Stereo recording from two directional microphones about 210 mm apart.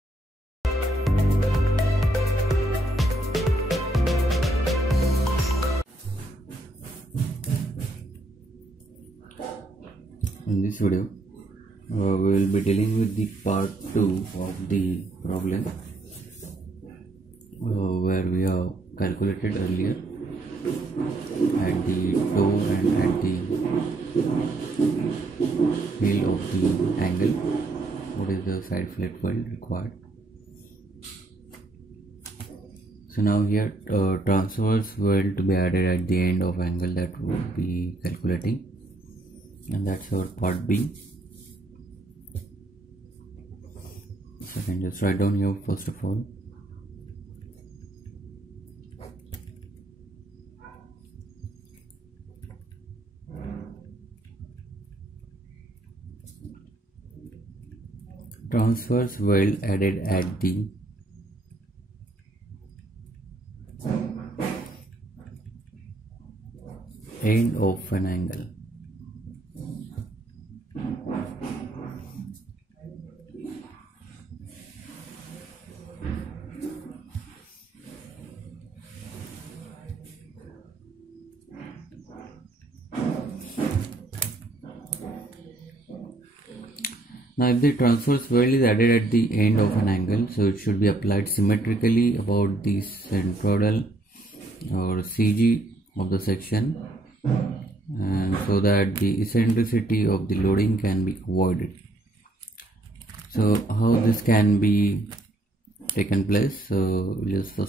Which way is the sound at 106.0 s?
40° left (ahead or behind).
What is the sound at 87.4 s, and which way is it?
Speech, 45° left (ahead or behind).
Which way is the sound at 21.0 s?
35° left (ahead or behind).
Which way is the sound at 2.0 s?
Centre (ahead or behind).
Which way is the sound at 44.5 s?
40° left (ahead or behind).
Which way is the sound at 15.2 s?
40° left (ahead or behind).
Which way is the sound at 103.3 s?
40° left (ahead or behind).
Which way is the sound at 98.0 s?
45° left (ahead or behind).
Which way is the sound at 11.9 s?
35° left (ahead or behind).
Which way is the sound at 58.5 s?
45° left (ahead or behind).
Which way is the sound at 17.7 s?
40° left (ahead or behind).